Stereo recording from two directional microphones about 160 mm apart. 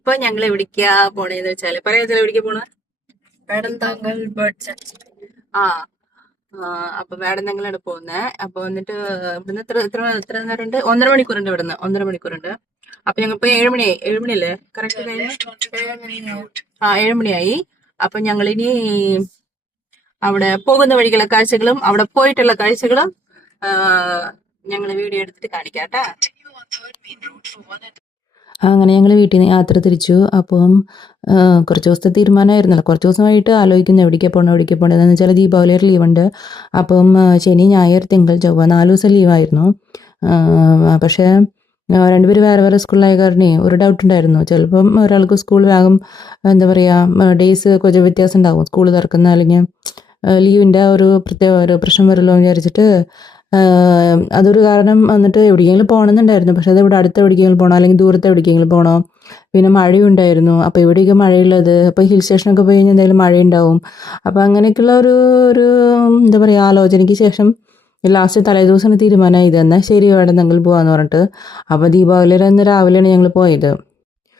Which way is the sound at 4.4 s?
20° right (ahead or behind).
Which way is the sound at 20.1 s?
10° left (ahead or behind).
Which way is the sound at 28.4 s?
35° left (ahead or behind).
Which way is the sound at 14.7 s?
10° right (ahead or behind).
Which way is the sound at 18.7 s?
15° left (ahead or behind).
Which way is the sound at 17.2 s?
15° left (ahead or behind).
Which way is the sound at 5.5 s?
10° left (ahead or behind).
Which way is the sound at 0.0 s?
10° left (ahead or behind).